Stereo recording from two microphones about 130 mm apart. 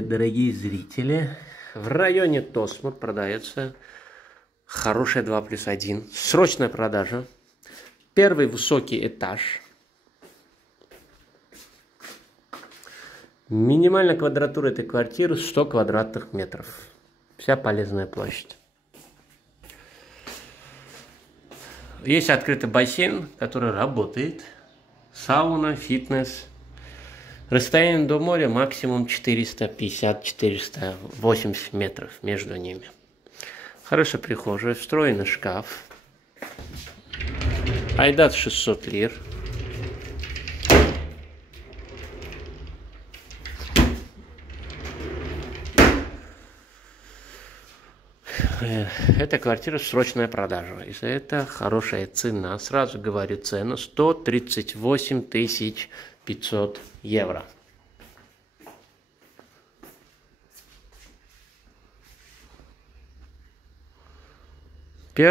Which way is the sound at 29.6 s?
65° left (ahead or behind).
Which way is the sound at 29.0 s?
20° left (ahead or behind).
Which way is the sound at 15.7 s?
25° left (ahead or behind).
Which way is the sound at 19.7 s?
5° left (ahead or behind).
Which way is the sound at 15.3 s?
45° left (ahead or behind).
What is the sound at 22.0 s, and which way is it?
Speech, 15° left (ahead or behind).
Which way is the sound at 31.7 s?
10° left (ahead or behind).